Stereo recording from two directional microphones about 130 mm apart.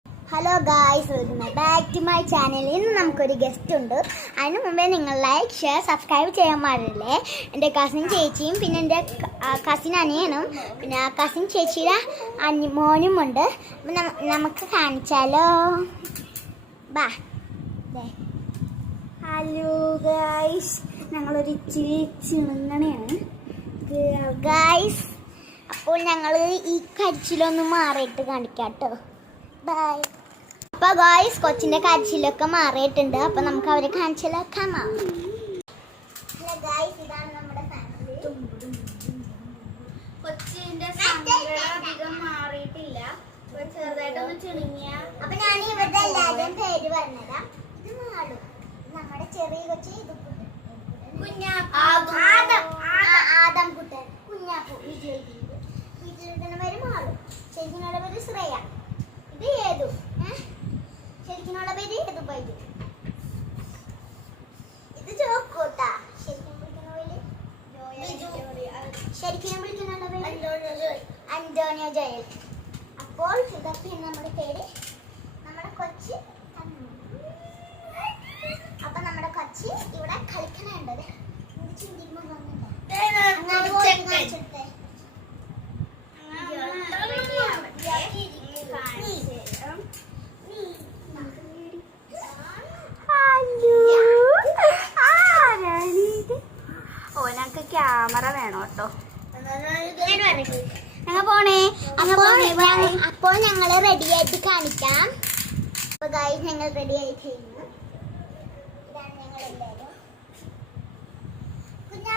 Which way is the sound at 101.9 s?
35° right (ahead or behind).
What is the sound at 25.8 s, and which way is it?
A child's voice, centre (ahead or behind).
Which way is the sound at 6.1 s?
15° right (ahead or behind).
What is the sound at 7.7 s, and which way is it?
A child's voice, 10° right (ahead or behind).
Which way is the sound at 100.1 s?
55° right (ahead or behind).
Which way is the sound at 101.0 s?
10° right (ahead or behind).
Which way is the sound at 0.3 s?
25° right (ahead or behind).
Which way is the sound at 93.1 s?
15° right (ahead or behind).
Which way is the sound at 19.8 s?
30° left (ahead or behind).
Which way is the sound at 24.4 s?
5° right (ahead or behind).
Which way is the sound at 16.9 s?
10° right (ahead or behind).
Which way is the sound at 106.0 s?
5° right (ahead or behind).